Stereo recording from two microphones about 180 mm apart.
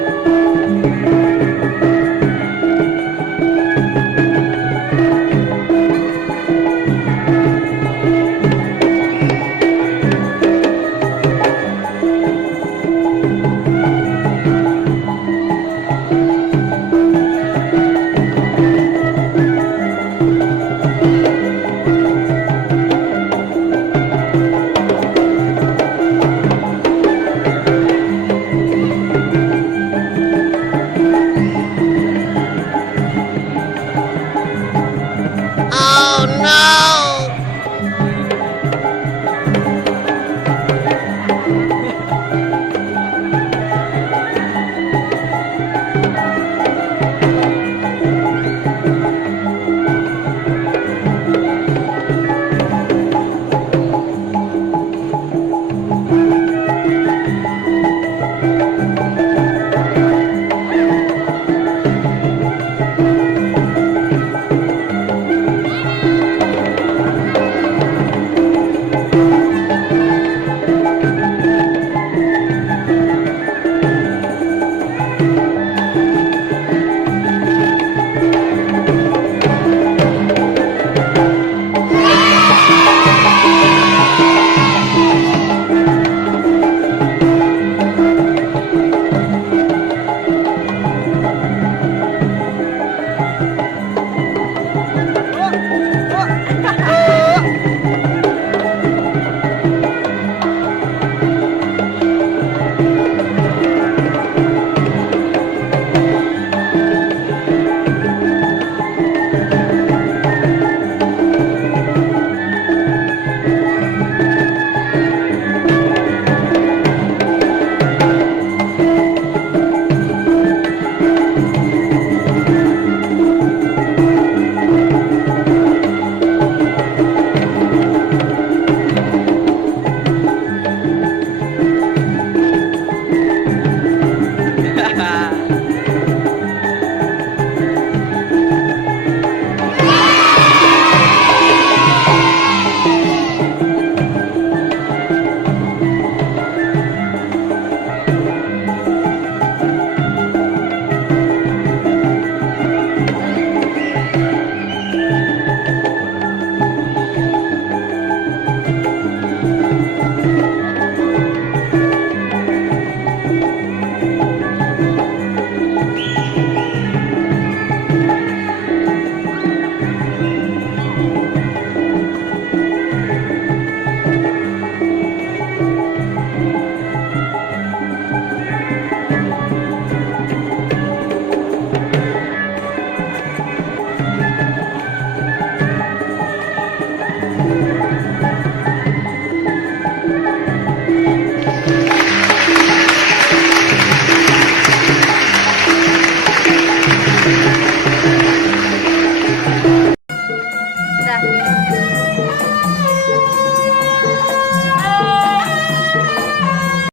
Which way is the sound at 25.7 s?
50° left (ahead or behind).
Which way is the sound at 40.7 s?
50° left (ahead or behind).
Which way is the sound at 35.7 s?
Centre (ahead or behind).